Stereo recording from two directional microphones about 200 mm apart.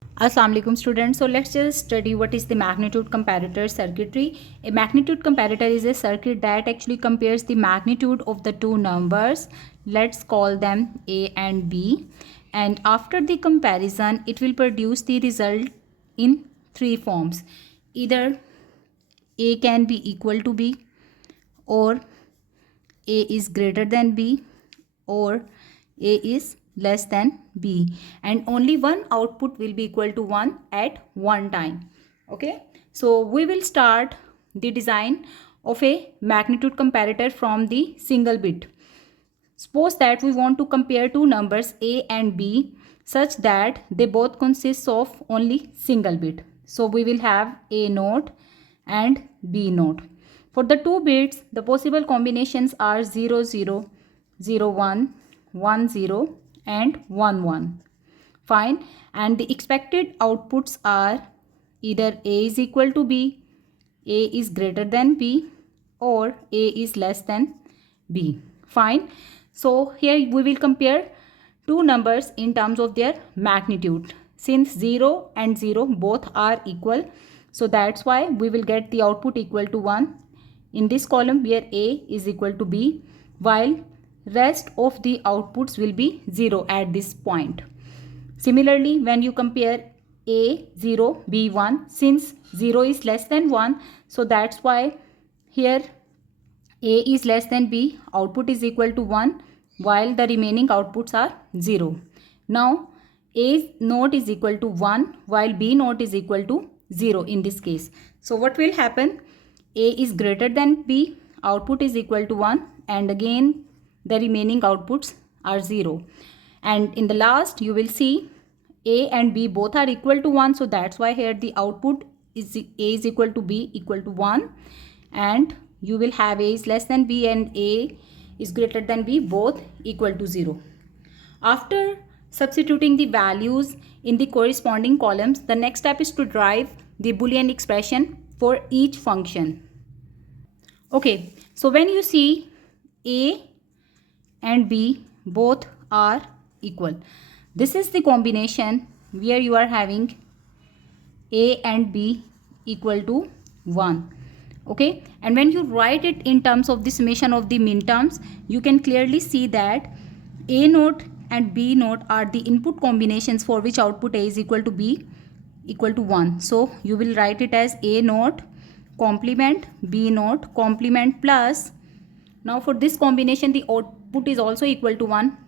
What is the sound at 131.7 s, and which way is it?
A woman's voice, 30° right (ahead or behind).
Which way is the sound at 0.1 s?
30° right (ahead or behind).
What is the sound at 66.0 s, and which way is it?
A woman's voice, 25° right (ahead or behind).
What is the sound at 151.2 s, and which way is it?
A woman's voice, 25° right (ahead or behind).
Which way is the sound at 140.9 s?
30° right (ahead or behind).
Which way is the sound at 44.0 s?
30° right (ahead or behind).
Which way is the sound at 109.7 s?
25° right (ahead or behind).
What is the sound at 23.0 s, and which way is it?
A woman's voice, 45° right (ahead or behind).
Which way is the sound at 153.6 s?
25° right (ahead or behind).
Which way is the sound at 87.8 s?
20° right (ahead or behind).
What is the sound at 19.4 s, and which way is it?
A woman's voice, 45° right (ahead or behind).